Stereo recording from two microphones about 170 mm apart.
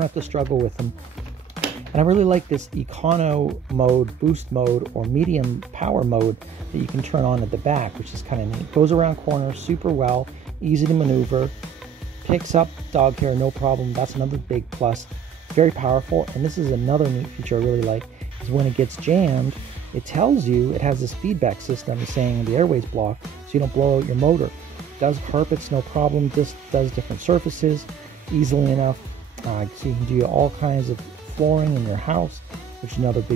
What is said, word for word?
have to struggle with them. And I really like this econo mode, boost mode, or medium power mode that you can turn on at the back, which is kind of neat. Goes around corners super well, easy to maneuver, picks up dog hair no problem. That's another big plus. It's very powerful, and this is another neat feature I really like, is when it gets jammed, it tells you, it has this feedback system saying the airway's blocked, so you don't blow out your motor. It does carpets no problem, just does different surfaces easily enough. Uh, so you can do all kinds of flooring in your house, which is another big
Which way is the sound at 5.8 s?
40° right (ahead or behind).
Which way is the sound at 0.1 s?
40° right (ahead or behind).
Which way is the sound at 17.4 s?
45° right (ahead or behind).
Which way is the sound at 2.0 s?
40° right (ahead or behind).